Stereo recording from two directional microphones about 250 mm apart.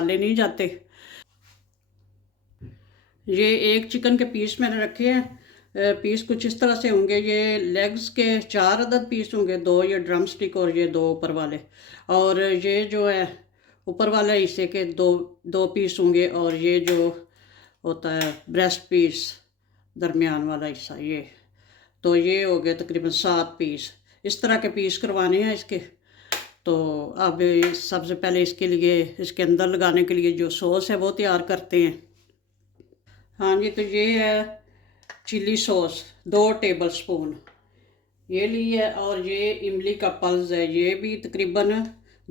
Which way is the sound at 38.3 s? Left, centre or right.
Left.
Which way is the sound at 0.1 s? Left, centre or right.
Left.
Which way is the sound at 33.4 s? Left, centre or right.
Left.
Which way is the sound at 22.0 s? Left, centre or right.
Left.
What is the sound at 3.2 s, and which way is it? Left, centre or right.
Speech, left.